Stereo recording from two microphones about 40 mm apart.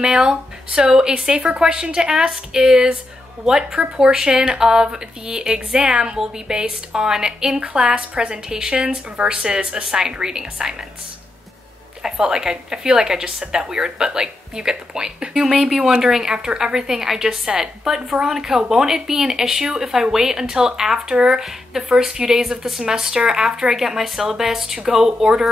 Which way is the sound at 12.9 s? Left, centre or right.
Centre.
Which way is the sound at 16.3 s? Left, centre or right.
Centre.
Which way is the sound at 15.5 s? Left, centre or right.
Centre.